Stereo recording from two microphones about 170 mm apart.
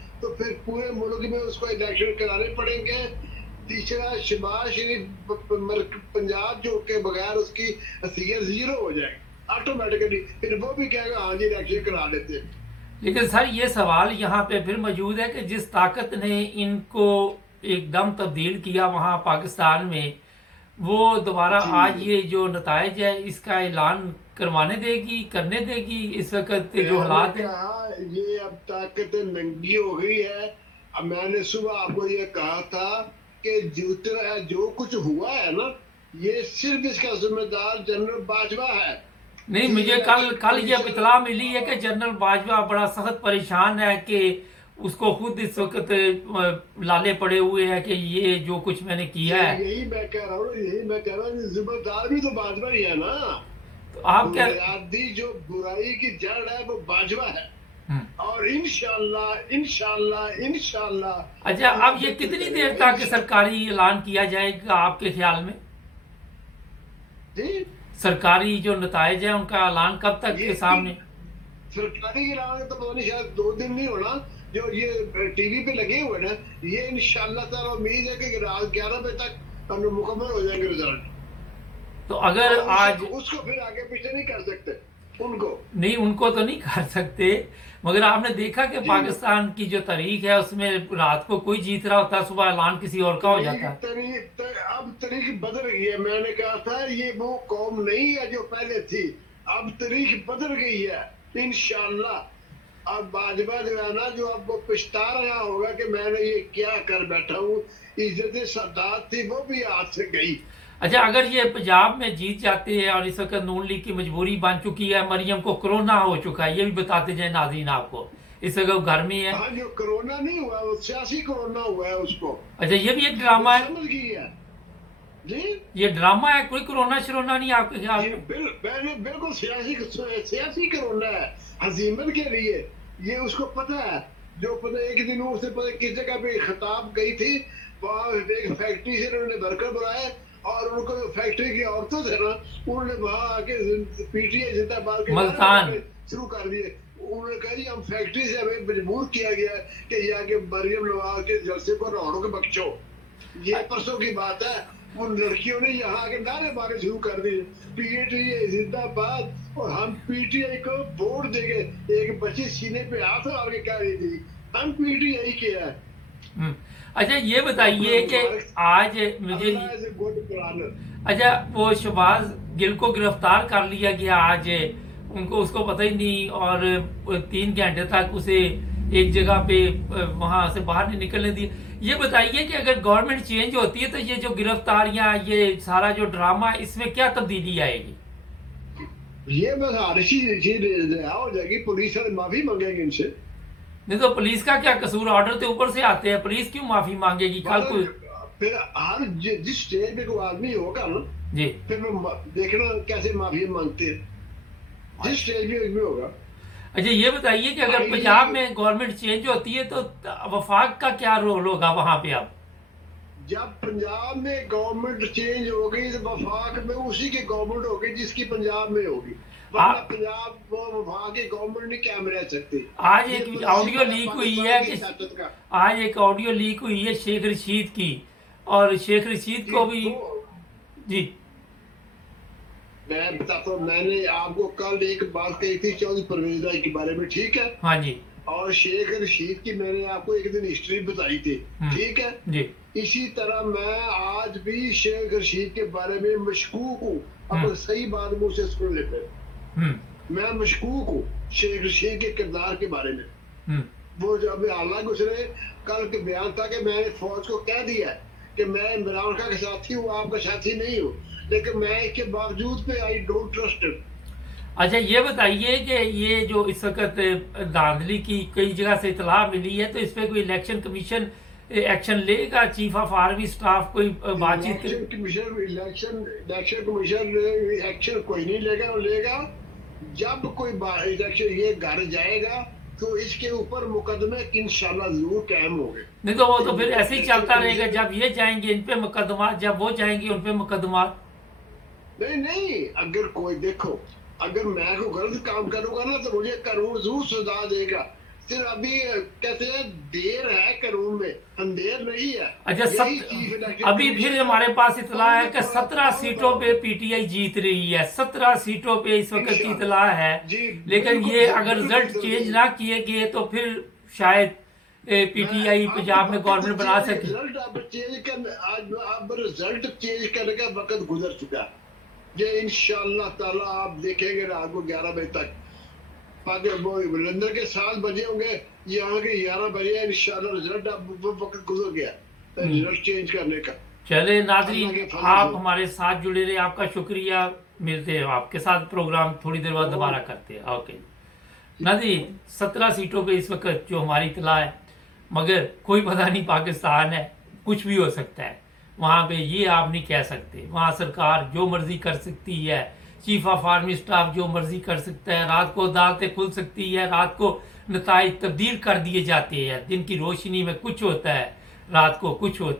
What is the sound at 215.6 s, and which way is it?
A man's voice, 35° right (ahead or behind).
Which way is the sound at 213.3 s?
35° right (ahead or behind).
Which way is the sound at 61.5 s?
Centre (ahead or behind).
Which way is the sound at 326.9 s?
30° right (ahead or behind).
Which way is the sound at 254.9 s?
30° right (ahead or behind).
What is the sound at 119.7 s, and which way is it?
A man's voice, 30° right (ahead or behind).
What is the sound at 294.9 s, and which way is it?
A man's voice, 30° right (ahead or behind).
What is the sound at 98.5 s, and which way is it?
Speech, 35° right (ahead or behind).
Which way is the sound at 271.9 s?
Centre (ahead or behind).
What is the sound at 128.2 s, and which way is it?
A man's voice, 30° right (ahead or behind).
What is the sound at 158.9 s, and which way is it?
Speech, 30° right (ahead or behind).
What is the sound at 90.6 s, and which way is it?
Speech, centre (ahead or behind).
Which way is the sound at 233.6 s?
30° right (ahead or behind).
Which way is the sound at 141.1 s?
30° right (ahead or behind).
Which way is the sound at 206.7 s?
Centre (ahead or behind).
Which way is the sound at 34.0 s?
35° right (ahead or behind).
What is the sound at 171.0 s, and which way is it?
Speech, centre (ahead or behind).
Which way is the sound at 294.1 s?
35° right (ahead or behind).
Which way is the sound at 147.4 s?
30° right (ahead or behind).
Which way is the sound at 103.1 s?
30° right (ahead or behind).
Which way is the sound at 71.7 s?
30° right (ahead or behind).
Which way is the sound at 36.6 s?
30° right (ahead or behind).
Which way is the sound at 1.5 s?
30° right (ahead or behind).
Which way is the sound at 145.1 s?
Centre (ahead or behind).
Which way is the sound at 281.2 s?
30° right (ahead or behind).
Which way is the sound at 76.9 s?
30° right (ahead or behind).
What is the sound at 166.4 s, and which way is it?
Speech, 5° left (ahead or behind).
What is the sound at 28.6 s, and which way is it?
A man's voice, 30° right (ahead or behind).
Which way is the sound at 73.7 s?
30° right (ahead or behind).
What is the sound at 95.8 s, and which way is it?
Speech, 30° right (ahead or behind).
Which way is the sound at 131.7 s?
30° right (ahead or behind).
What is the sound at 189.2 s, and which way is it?
A man's voice, 30° right (ahead or behind).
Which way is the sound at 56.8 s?
35° right (ahead or behind).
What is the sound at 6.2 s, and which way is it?
A man's voice, 30° right (ahead or behind).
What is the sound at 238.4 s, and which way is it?
A man's voice, 30° right (ahead or behind).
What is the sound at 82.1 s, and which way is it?
Speech, 5° left (ahead or behind).